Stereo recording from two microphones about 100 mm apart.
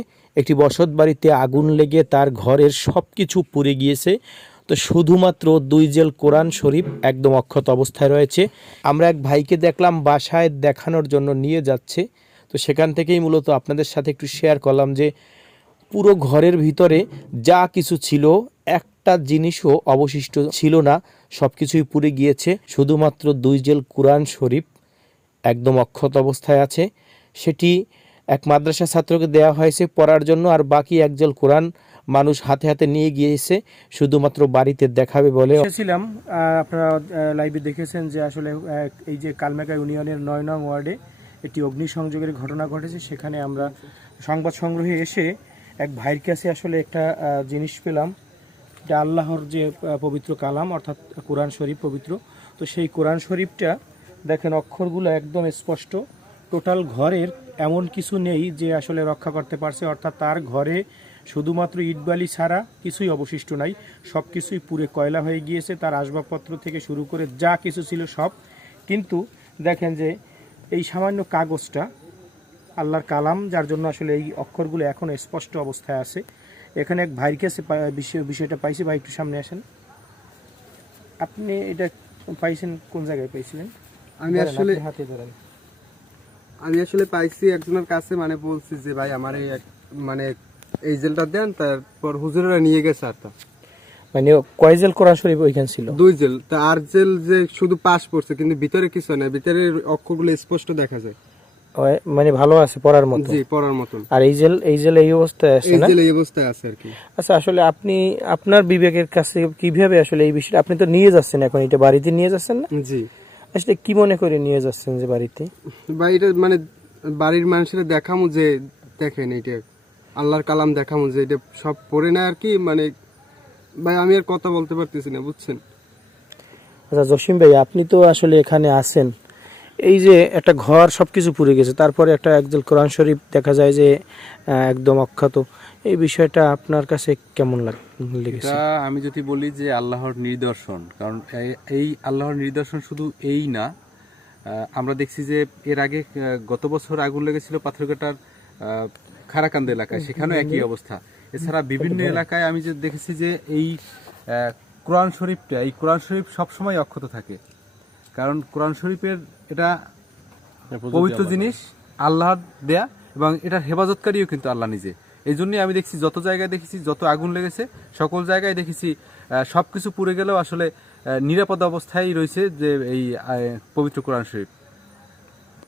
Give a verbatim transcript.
একটি বসতবাড়িতে আগুন লেগে তার ঘরের সব কিছু পুড়ে গিয়েছে। তো শুধুমাত্র দুই জেল কোরআন শরীফ একদম অক্ষত অবস্থায় রয়েছে। আমরা এক ভাইকে দেখলাম বাসায় দেখানোর জন্য নিয়ে যাচ্ছে, তো সেখান থেকেই মূলত আপনাদের সাথে একটু শেয়ার করলাম যে পুরো ঘরের ভিতরে যা কিছু ছিল একটা জিনিসও অবশিষ্ট ছিল না, সব কিছুই পুড়ে গিয়েছে। শুধুমাত্র দুই জেল কোরআন শরীফ একদম অক্ষত অবস্থায় আছে। সেটি এক মাদ্রাসা ছাত্রকে দেওয়া হয়েছে পড়ার জন্য, আর বাকি এক জেল কোরআন মানুষ হাতে হাতে নিয়ে গিয়েছে শুধুমাত্র বাড়িতে দেখাবে বলে। এসেছিলাম আপনারা লাইভে দেখেছেন যে আসলে এই যে কালমেঘা ইউনিয়নের নয় নং ওয়ার্ডে একটি অগ্নিসংযোগের ঘটনা ঘটেছে। সেখানে আমরা সংবাদ সংগ্রহে এসে এক ভাইয়ের কাছে আসলে একটা জিনিস পেলাম, এটা আল্লাহর যে পবিত্র কালাম অর্থাৎ কোরআন শরীফ পবিত্র। তো সেই কোরআন শরীফটা দেখেন অক্ষরগুলো একদম স্পষ্ট। টোটাল ঘরের এমন কিছু নেই যে আসলে রক্ষা করতে পারছে, অর্থাৎ তার ঘরে শুধুমাত্র ইটবালি ছাড়া কিছুই অবশিষ্ট নাই, সব কিছুই পুরে কয়লা হয়ে গিয়েছে। তার আসবাবপত্র থেকে শুরু করে যা কিছু ছিল সব। কিন্তু দেখেন যে এই সামান্য কাগজটা আল্লাহর কালাম, যার জন্য আসলে এই অক্ষরগুলো এখন স্পষ্ট অবস্থায় আছে। এখানে এক ভাইয়ের কাছে বিষয়টা পাইছি। ভাই একটু সামনে আসেন। আপনি এটা পাইছেন কোন জায়গায় পাইছিলেন? আমি আসলে হাতে ধরেন। আমি আসলে পাইছি একজনের কাছে, মানে বলছি যে ভাই আমার এই মানে এই জেলটা দেন, তারপর হুজুরেরা নিয়ে গেছে। আর তা মানে কয় জেল কোরআন শরীফ ওইখানে ছিল? দুই জেল। তা আর জেল যে শুধু পাশ পড়ছে, কিন্তু ভিতরে কিছু না, ভিতরে অক্ষরগুলো স্পষ্ট দেখা যায়, মানে ভালো আছে পড়ার মতো। জি, পড়ার মতো। আর এই জেল এই জেল এই অবস্থায় আছে না? এই জেল এই অবস্থায় আছে আর কি। আচ্ছা, আসলে আপনি আপনার বিবেকের কাছে কিভাবে আসলে এই বিষয়টা, আপনি তো নিয়ে যাচ্ছেন এখন, এটা বাড়িতে নিয়ে যাচ্ছেন না? জি। আসলে কি মনে করে নিয়ে যাচ্ছেন যে বাড়িতে? ভাই এটা মানে বাড়ির মানুষেরা দেখামু যে দেখেন এইটা আল্লাহর কালাম, দেখামু যে এটা সব পড়ে না আর কি। মানে ভাই আমি আর কথা বলতে পারতেছি না, বুঝছেন? আচ্ছা জসিম ভাই, আপনি তো আসলে এখানে আছেন, এই যে একটা ঘর সবকিছু পুড়ে গেছে, তারপরে একটা একদল কোরআন শরীফ দেখা যায় যে একদম অক্ষত, এই বিষয়টা আপনার কাছে কেমন লেগেছে? আমি যদি বলি যে আল্লাহর নিদর্শন, কারণ এই আল্লাহর নিদর্শন শুধু এই না, আমরা দেখছি যে এর আগে গত বছর আগুন লেগেছিল পাথরঘাটার খারাকান্দা এলাকায়, সেখানেও একই অবস্থা। এছাড়া বিভিন্ন এলাকায় আমি যে দেখেছি যে এই কোরআন শরীফটা এই কোরআন শরীফ সবসময় অক্ষত থাকে, কারণ কোরআন শরীফের এটা পবিত্র জিনিস, আল্লাহর দেয়া, এবং এটার হেফাজতকারীও কিন্তু আল্লাহ নিজে। এই জন্যই আমি দেখছি যত জায়গায় দেখেছি, যত আগুন লেগেছে সকল জায়গায় দেখেছি সবকিছু পুড়ে গেলেও আসলে নিরাপদ অবস্থায় রয়েছে যে এই পবিত্র কোরআন শরীফ।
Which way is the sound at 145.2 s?
25° right (ahead or behind).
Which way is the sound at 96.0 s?
60° right (ahead or behind).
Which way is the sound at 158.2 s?
35° right (ahead or behind).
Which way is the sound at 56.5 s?
65° right (ahead or behind).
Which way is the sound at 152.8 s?
50° right (ahead or behind).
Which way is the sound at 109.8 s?
20° right (ahead or behind).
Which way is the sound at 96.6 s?
40° right (ahead or behind).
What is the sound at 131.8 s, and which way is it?
Speech, centre (ahead or behind).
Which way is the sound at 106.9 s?
15° right (ahead or behind).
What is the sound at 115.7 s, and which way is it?
A man's voice, 45° right (ahead or behind).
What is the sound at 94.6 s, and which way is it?
Speech, 25° right (ahead or behind).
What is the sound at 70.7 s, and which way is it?
Speech, 35° right (ahead or behind).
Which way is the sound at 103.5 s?
45° right (ahead or behind).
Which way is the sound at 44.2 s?
35° right (ahead or behind).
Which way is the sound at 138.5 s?
45° right (ahead or behind).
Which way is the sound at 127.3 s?
40° right (ahead or behind).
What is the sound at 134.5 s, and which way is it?
Speech, 15° left (ahead or behind).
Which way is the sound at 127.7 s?
55° right (ahead or behind).